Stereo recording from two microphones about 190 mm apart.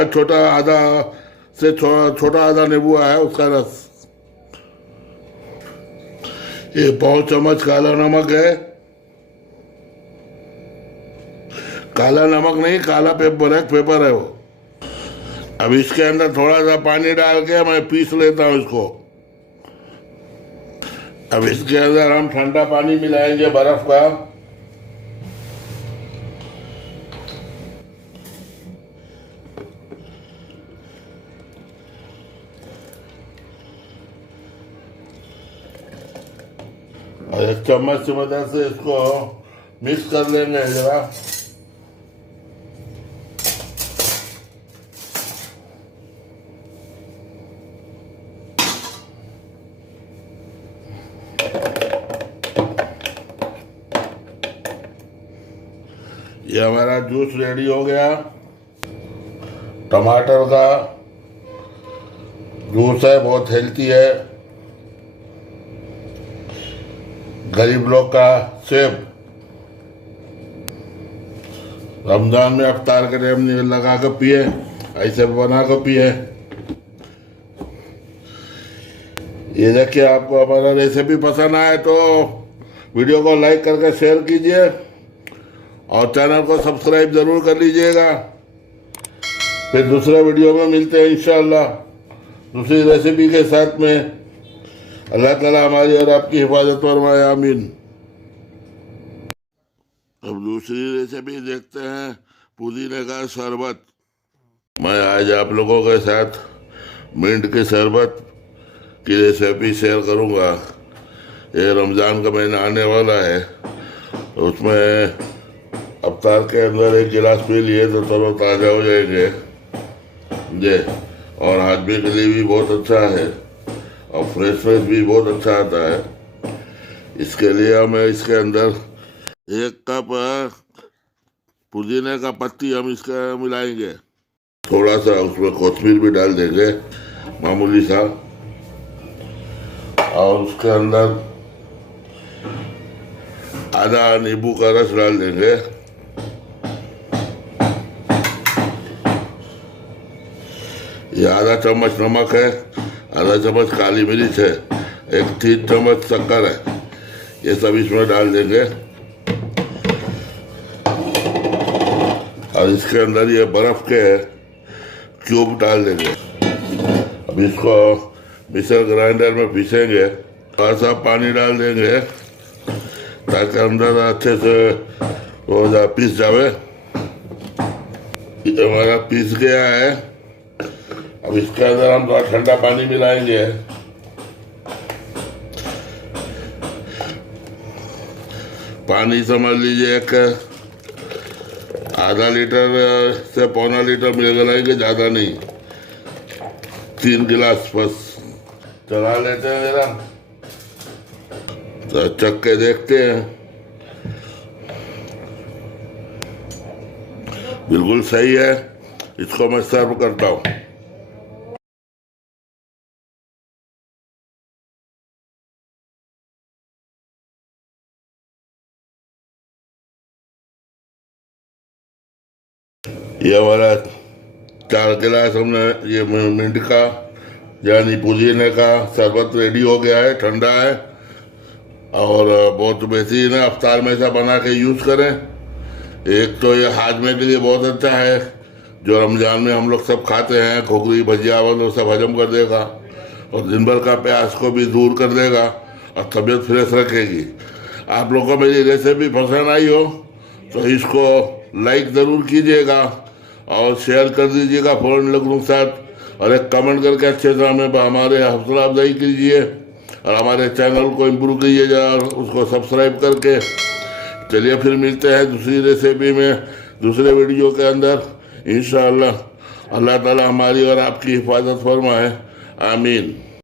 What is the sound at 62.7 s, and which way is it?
Speech, 25° left (ahead or behind).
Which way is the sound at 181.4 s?
40° left (ahead or behind).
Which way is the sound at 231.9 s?
45° left (ahead or behind).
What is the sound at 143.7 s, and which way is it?
A man's voice, 60° left (ahead or behind).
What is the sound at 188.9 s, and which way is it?
Speech, 55° left (ahead or behind).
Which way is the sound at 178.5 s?
50° left (ahead or behind).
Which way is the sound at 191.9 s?
55° left (ahead or behind).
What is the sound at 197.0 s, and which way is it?
Speech, 55° left (ahead or behind).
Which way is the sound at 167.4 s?
30° left (ahead or behind).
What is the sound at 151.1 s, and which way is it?
A man's voice, 55° left (ahead or behind).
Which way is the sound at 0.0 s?
55° left (ahead or behind).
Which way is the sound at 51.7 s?
5° right (ahead or behind).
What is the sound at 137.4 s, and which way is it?
A man's voice, 60° left (ahead or behind).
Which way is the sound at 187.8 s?
50° left (ahead or behind).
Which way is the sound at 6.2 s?
55° left (ahead or behind).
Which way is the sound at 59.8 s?
20° left (ahead or behind).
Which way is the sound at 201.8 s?
55° left (ahead or behind).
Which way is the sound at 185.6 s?
55° left (ahead or behind).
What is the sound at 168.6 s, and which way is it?
Speech, 55° left (ahead or behind).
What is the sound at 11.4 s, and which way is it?
A man's voice, 60° left (ahead or behind).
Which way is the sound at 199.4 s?
20° left (ahead or behind).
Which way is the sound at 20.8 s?
55° left (ahead or behind).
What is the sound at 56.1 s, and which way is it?
Speech, 50° left (ahead or behind).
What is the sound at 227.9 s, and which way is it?
Speech, 45° left (ahead or behind).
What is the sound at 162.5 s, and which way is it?
Speech, 40° left (ahead or behind).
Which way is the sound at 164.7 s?
55° left (ahead or behind).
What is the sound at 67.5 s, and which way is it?
A man's voice, 25° left (ahead or behind).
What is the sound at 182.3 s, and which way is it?
A man's voice, 30° left (ahead or behind).